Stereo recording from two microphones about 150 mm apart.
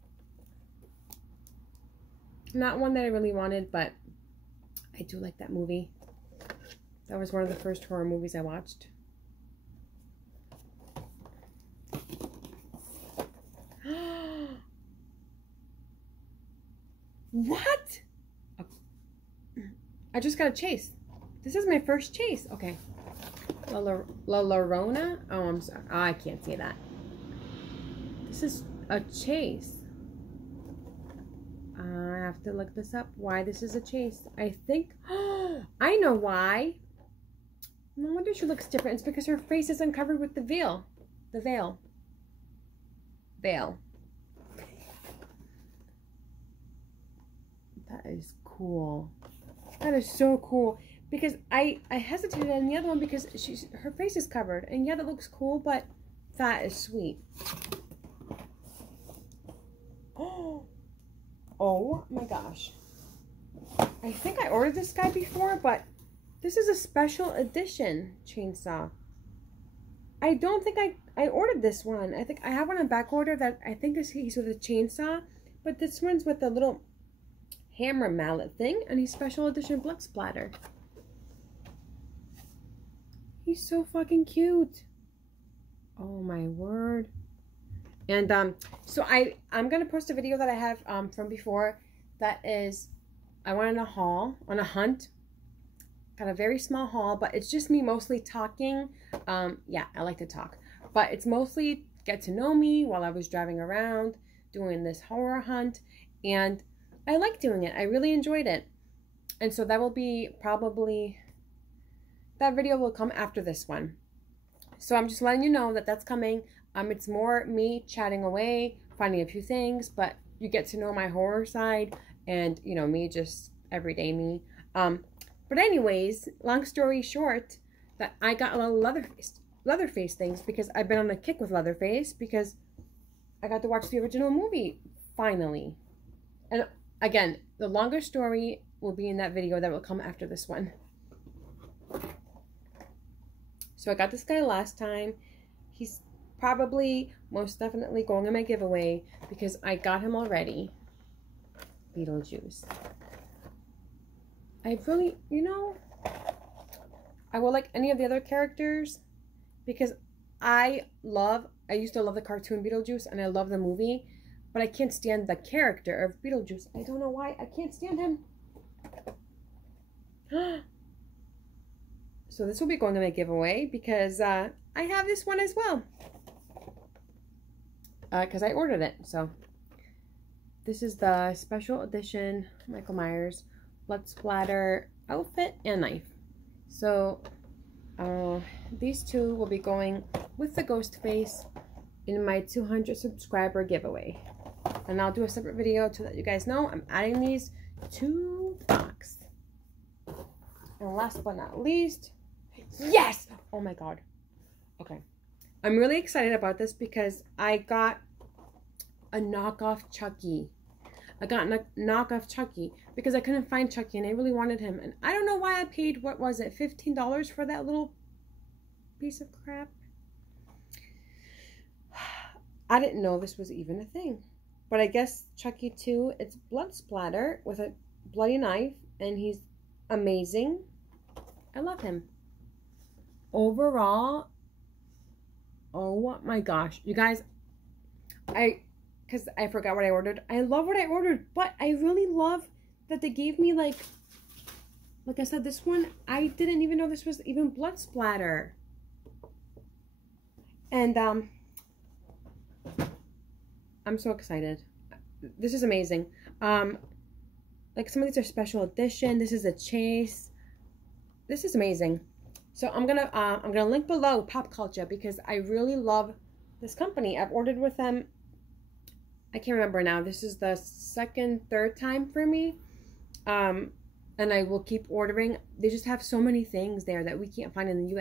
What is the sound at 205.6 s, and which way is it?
A woman's voice, 5° left (ahead or behind).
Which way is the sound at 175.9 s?
5° right (ahead or behind).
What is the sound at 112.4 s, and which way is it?
Speech, 5° left (ahead or behind).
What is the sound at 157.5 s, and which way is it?
A woman's voice, centre (ahead or behind).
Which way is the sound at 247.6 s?
5° left (ahead or behind).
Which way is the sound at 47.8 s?
10° left (ahead or behind).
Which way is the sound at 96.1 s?
5° left (ahead or behind).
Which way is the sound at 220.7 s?
5° left (ahead or behind).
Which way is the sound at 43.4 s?
5° left (ahead or behind).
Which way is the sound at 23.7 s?
5° left (ahead or behind).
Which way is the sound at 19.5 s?
5° left (ahead or behind).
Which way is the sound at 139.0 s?
5° left (ahead or behind).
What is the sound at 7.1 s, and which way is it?
Speech, 10° left (ahead or behind).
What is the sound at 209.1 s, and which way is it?
A woman's voice, 5° left (ahead or behind).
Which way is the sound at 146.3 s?
5° left (ahead or behind).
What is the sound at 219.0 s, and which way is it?
A woman's voice, 10° left (ahead or behind).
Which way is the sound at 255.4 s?
10° left (ahead or behind).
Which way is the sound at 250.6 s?
20° left (ahead or behind).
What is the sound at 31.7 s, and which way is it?
A woman's voice, 10° left (ahead or behind).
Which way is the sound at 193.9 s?
10° left (ahead or behind).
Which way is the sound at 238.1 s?
10° left (ahead or behind).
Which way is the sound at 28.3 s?
5° left (ahead or behind).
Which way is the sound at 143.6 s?
5° left (ahead or behind).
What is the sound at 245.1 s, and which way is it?
Speech, 25° left (ahead or behind).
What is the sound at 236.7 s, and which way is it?
Speech, centre (ahead or behind).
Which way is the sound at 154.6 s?
5° left (ahead or behind).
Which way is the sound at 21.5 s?
5° left (ahead or behind).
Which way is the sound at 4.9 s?
10° left (ahead or behind).